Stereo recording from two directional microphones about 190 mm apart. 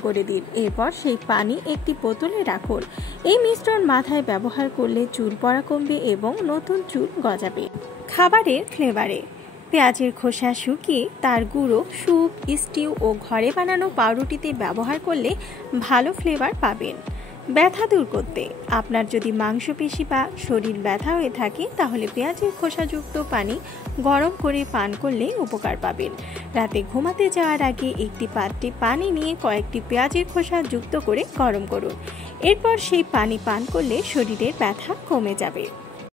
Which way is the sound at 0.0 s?
15° left (ahead or behind).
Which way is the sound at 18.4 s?
Centre (ahead or behind).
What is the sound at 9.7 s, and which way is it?
A woman's voice, 40° right (ahead or behind).